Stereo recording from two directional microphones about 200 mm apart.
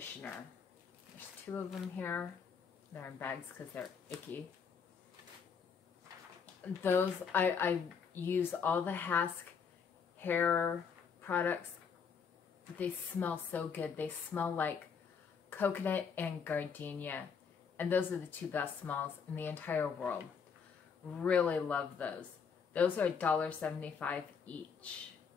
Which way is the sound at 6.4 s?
10° left (ahead or behind).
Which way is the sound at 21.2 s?
5° left (ahead or behind).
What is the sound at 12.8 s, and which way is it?
Speech, 10° left (ahead or behind).